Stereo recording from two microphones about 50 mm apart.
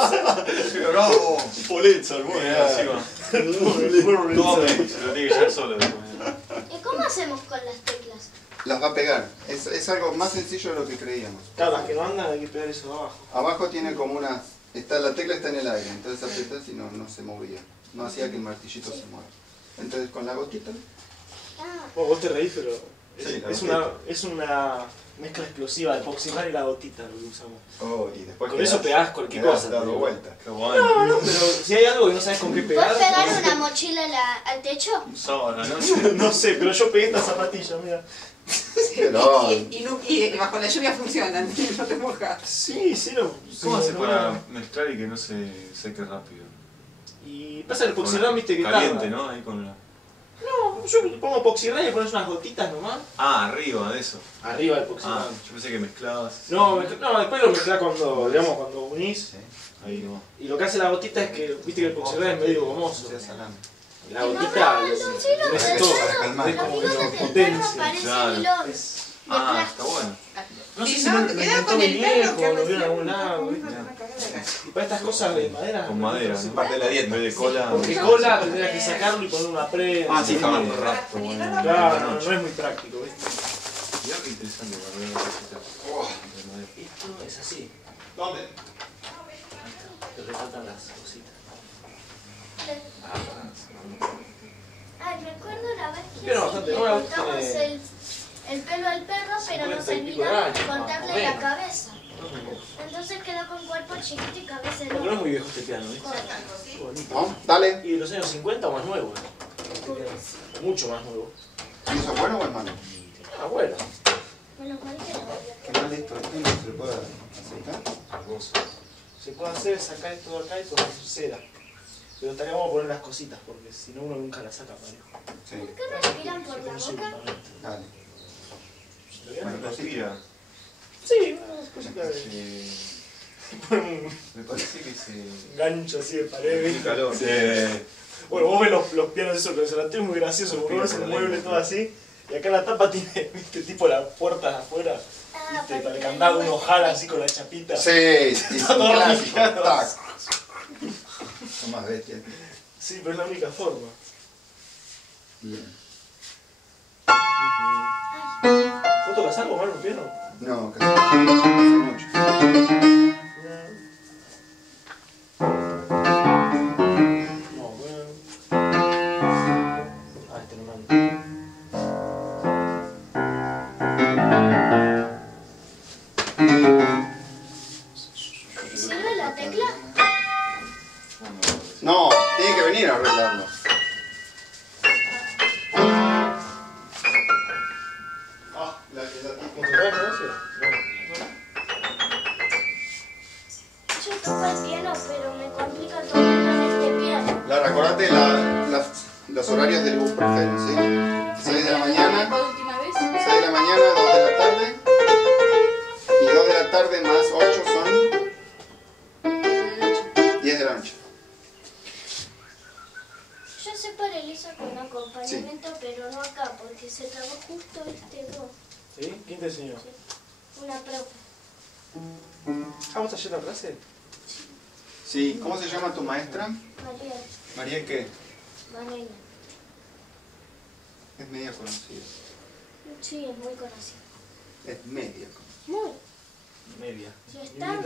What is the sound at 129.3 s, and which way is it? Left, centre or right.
A man's voice, centre.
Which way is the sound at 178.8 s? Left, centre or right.
Centre.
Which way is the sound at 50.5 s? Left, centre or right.
Centre.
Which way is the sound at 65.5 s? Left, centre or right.
Centre.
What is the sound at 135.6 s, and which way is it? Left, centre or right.
A man's voice, centre.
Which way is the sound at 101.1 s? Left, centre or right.
Centre.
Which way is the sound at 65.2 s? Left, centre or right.
Centre.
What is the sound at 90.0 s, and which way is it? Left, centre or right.
Speech, centre.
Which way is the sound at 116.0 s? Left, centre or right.
Centre.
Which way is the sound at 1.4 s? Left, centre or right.
Centre.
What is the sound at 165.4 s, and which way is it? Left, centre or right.
Music, centre.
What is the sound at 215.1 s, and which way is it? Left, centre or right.
Speech, centre.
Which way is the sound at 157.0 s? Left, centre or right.
Centre.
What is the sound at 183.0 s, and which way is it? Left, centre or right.
Music, centre.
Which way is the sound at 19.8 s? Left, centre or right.
Centre.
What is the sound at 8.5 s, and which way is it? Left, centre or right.
Speech, centre.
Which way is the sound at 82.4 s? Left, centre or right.
Centre.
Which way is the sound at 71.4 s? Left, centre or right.
Centre.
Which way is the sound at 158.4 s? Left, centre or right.
Centre.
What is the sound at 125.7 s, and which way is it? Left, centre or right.
Speech, centre.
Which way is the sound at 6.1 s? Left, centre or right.
Centre.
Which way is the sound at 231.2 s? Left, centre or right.
Centre.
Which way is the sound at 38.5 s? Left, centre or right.
Centre.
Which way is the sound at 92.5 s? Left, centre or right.
Centre.